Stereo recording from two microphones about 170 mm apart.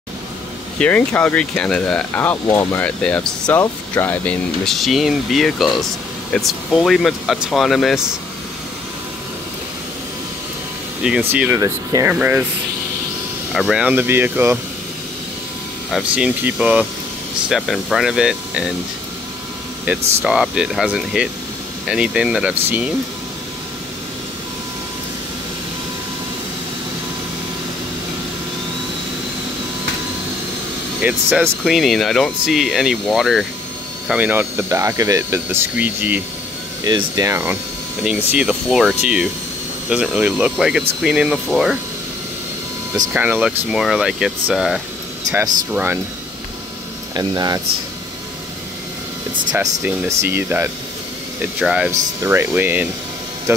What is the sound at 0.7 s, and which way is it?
Speech, 10° left (ahead or behind).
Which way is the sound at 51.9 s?
15° right (ahead or behind).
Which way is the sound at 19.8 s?
5° right (ahead or behind).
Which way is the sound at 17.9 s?
Centre (ahead or behind).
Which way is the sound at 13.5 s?
Centre (ahead or behind).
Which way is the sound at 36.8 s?
20° right (ahead or behind).